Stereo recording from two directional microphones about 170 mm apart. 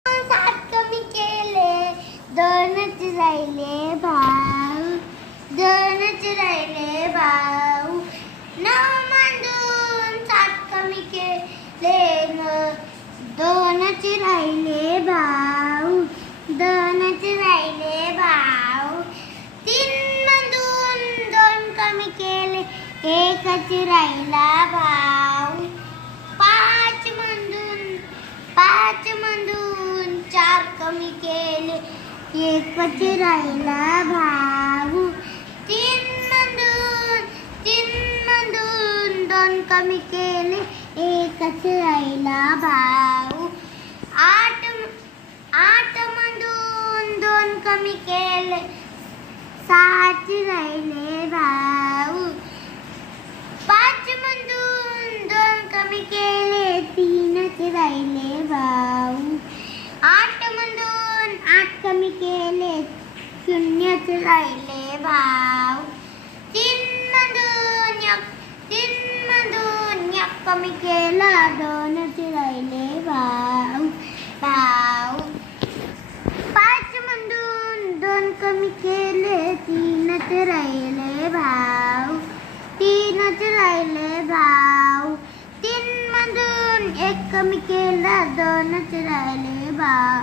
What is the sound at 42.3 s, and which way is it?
A child's voice, 5° left (ahead or behind).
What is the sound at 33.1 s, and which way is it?
A child's voice, 5° right (ahead or behind).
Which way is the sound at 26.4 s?
40° right (ahead or behind).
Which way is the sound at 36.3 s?
35° right (ahead or behind).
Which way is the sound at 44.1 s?
35° right (ahead or behind).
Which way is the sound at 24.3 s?
25° right (ahead or behind).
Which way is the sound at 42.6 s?
20° right (ahead or behind).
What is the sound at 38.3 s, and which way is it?
Child singing, 25° right (ahead or behind).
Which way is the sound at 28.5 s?
35° right (ahead or behind).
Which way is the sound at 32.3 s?
20° right (ahead or behind).